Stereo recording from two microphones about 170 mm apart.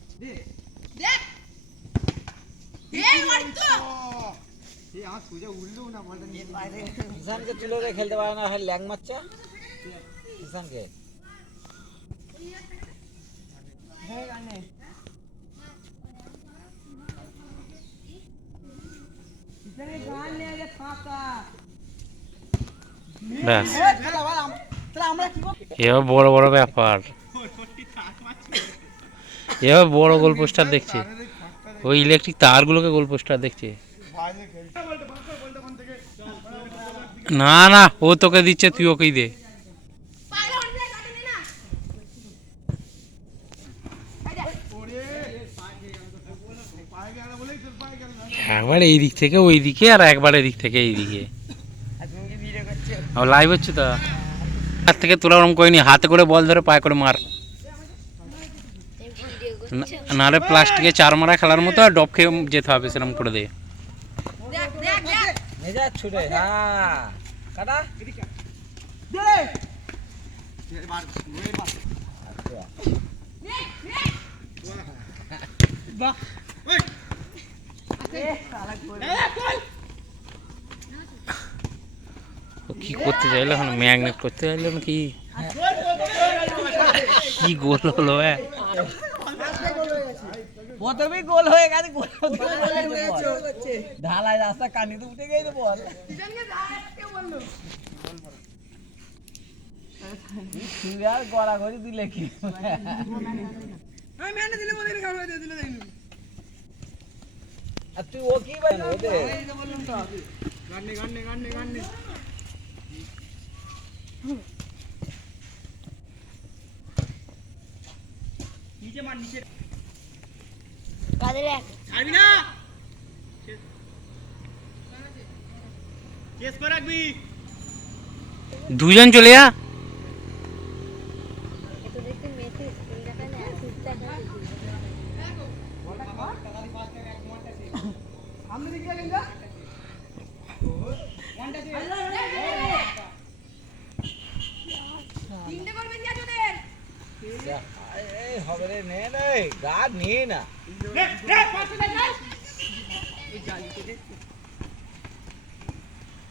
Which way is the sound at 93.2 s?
20° right (ahead or behind).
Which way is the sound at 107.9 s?
50° right (ahead or behind).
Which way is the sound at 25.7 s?
5° right (ahead or behind).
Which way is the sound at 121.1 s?
30° left (ahead or behind).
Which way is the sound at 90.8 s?
35° right (ahead or behind).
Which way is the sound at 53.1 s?
15° left (ahead or behind).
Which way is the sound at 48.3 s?
60° left (ahead or behind).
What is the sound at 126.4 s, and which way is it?
A man's voice, 90° left.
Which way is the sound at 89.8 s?
20° right (ahead or behind).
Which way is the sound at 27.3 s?
90° left.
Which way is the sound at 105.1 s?
Centre (ahead or behind).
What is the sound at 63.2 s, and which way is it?
Speech, 5° left (ahead or behind).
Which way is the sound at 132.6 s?
50° right (ahead or behind).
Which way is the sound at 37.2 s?
5° left (ahead or behind).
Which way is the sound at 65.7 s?
40° right (ahead or behind).